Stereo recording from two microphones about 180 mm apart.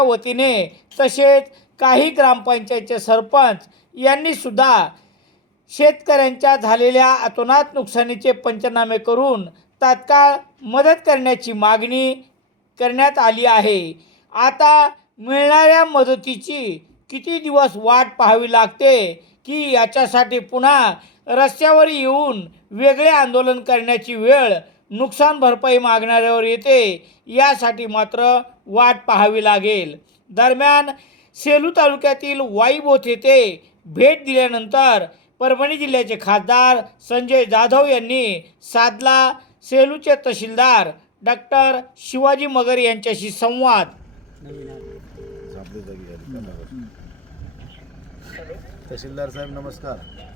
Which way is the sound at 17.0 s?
25° left (ahead or behind).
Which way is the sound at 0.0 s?
20° left (ahead or behind).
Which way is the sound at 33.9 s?
30° left (ahead or behind).